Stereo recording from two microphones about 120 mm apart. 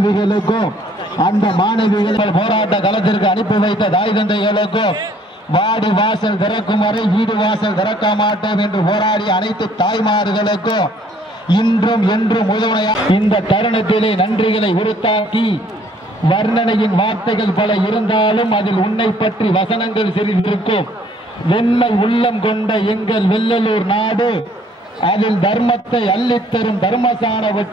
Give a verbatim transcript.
அந்த மாணவிகள் போராட்ட களத்திற்கு அனுப்பி வைத்த தாய் தந்தைகளுக்கும் வாடி வாசல் திறக்கும் வரை வீடு வாசல் திறக்க மாட்டோம் என்று போராடி அனைத்து தாய்மார்களுக்கும் இன்றும் என்றும் உதவியா இந்த தருணத்திலே நன்றிகளை உருத்தாக்கி வர்ணனையின் வார்த்தைகள் பல இருந்தாலும் அதில் உன்னை பற்றி வசனங்கள் சிறிதிருக்கும். வெண்மை உள்ளம் கொண்ட எங்கள் வெள்ளலூர் நாடு அதில் தர்மத்தை அள்ளித்தரும் தர்மசான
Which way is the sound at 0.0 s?
40° left (ahead or behind).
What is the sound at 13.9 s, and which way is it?
A man's voice, 45° left (ahead or behind).